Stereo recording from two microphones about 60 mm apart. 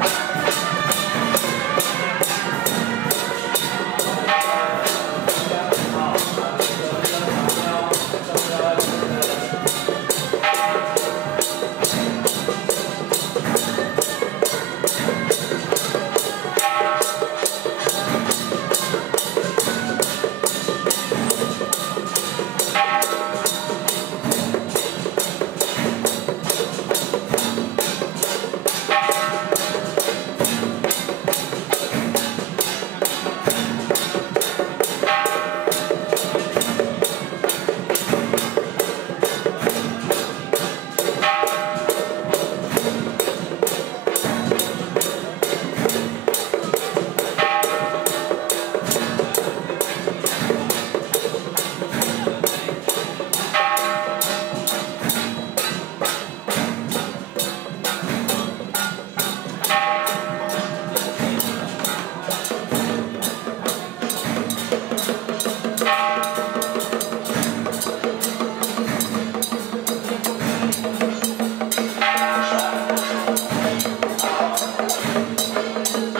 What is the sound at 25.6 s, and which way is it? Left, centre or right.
Music, left.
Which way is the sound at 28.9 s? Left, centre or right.
Left.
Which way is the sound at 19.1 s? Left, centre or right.
Left.